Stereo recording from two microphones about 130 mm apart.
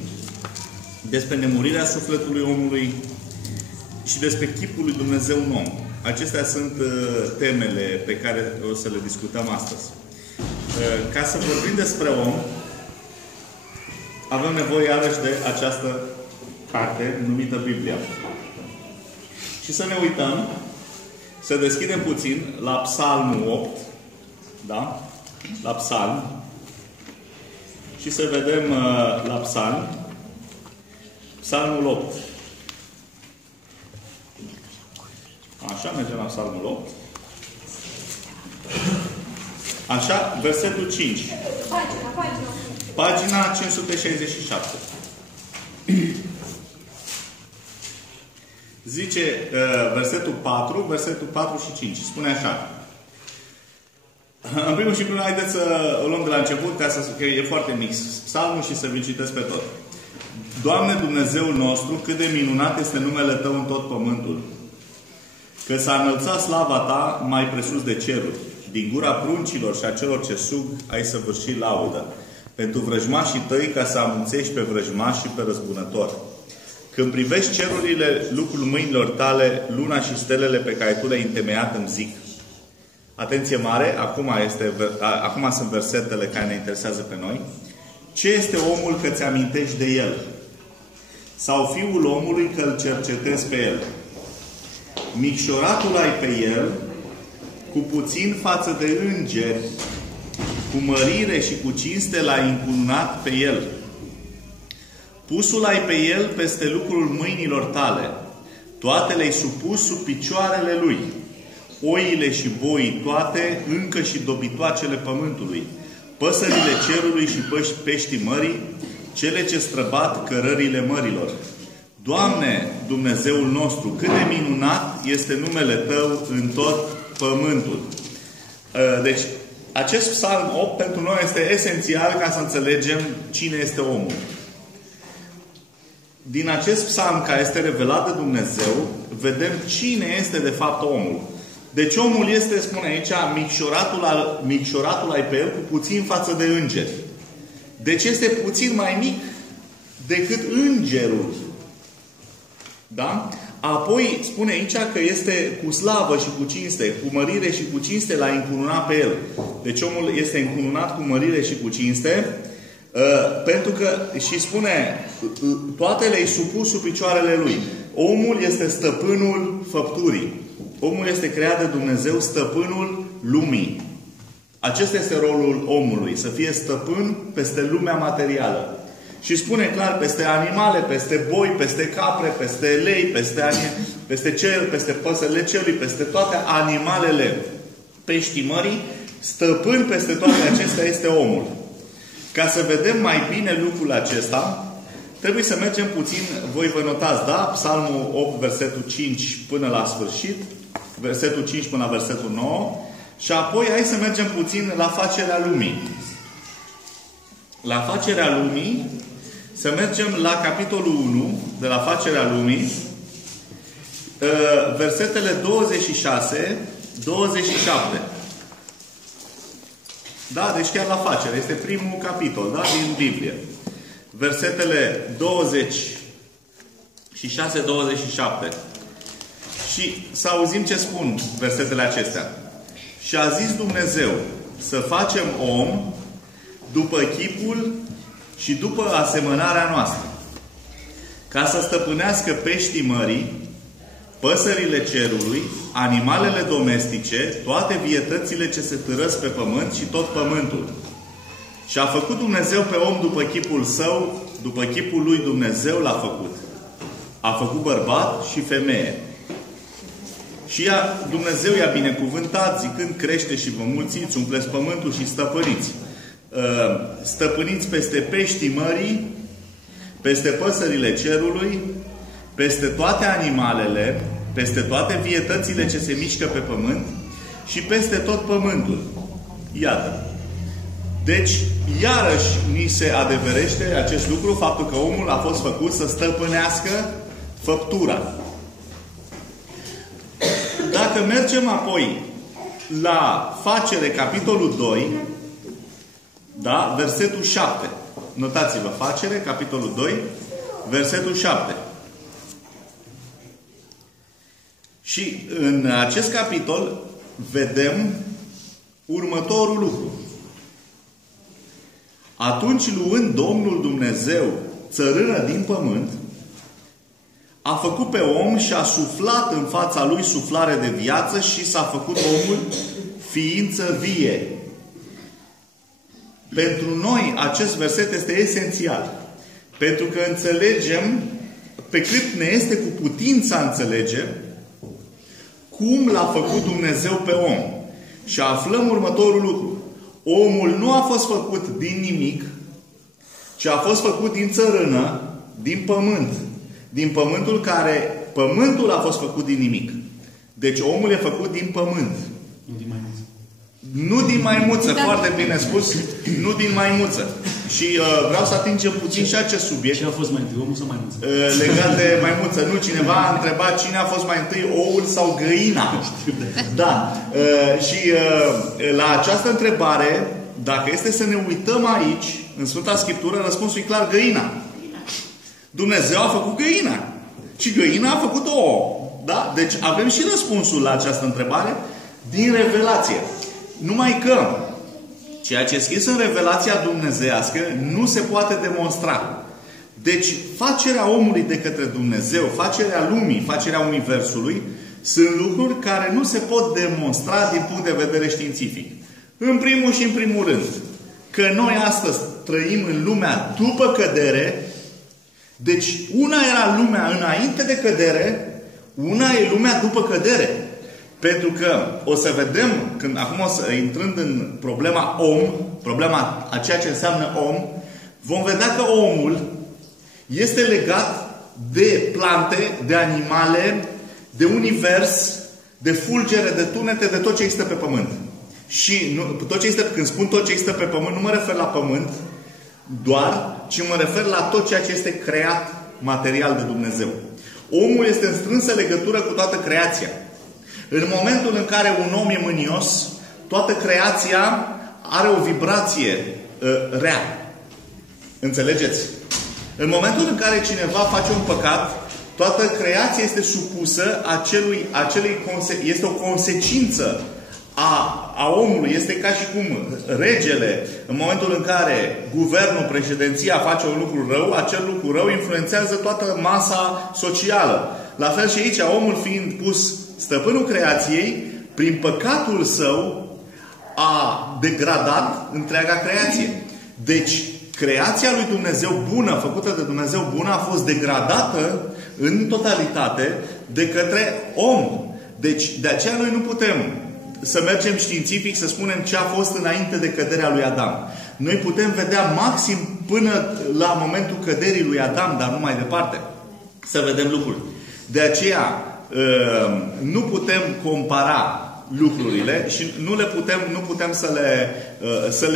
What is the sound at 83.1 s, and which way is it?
A man's voice, 15° left (ahead or behind).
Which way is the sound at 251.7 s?
10° left (ahead or behind).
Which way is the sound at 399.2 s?
10° left (ahead or behind).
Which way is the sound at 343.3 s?
10° left (ahead or behind).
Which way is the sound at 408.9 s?
5° left (ahead or behind).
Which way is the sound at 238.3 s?
10° left (ahead or behind).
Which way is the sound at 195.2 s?
10° left (ahead or behind).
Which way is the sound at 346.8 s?
10° left (ahead or behind).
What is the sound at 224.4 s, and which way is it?
A man's voice, 5° left (ahead or behind).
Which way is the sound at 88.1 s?
10° left (ahead or behind).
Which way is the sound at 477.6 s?
10° left (ahead or behind).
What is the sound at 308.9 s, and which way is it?
A man's voice, 10° left (ahead or behind).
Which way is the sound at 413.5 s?
5° left (ahead or behind).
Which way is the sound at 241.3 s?
5° left (ahead or behind).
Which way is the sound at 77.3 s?
10° left (ahead or behind).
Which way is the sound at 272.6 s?
10° left (ahead or behind).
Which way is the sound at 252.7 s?
10° left (ahead or behind).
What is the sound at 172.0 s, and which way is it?
A man's voice, 10° left (ahead or behind).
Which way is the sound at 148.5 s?
10° left (ahead or behind).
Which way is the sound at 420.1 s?
10° left (ahead or behind).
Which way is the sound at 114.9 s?
5° left (ahead or behind).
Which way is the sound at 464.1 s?
10° left (ahead or behind).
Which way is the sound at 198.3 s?
10° left (ahead or behind).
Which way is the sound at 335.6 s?
10° left (ahead or behind).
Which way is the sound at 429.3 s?
10° left (ahead or behind).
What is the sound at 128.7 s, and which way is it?
A man's voice, 5° left (ahead or behind).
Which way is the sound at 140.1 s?
10° left (ahead or behind).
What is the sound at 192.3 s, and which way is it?
Speech, 10° left (ahead or behind).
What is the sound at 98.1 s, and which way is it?
A man's voice, 5° left (ahead or behind).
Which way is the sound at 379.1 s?
10° left (ahead or behind).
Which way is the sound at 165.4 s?
10° left (ahead or behind).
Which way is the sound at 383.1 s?
10° left (ahead or behind).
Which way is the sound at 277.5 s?
10° left (ahead or behind).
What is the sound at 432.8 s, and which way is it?
A man's voice, 10° left (ahead or behind).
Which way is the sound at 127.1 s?
5° left (ahead or behind).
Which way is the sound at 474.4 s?
15° left (ahead or behind).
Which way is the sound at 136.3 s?
5° left (ahead or behind).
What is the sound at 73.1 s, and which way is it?
A man's voice, 30° left (ahead or behind).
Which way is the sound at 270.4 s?
10° left (ahead or behind).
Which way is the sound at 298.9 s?
10° left (ahead or behind).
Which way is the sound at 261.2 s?
10° left (ahead or behind).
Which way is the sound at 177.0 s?
10° left (ahead or behind).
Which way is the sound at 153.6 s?
5° left (ahead or behind).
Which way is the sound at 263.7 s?
5° left (ahead or behind).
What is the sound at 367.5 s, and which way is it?
A man's voice, 10° left (ahead or behind).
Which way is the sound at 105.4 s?
5° left (ahead or behind).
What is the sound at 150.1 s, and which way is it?
Speech, 10° left (ahead or behind).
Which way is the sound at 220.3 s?
10° left (ahead or behind).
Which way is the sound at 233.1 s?
10° left (ahead or behind).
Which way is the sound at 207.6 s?
10° left (ahead or behind).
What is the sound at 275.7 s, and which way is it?
A man's voice, 10° left (ahead or behind).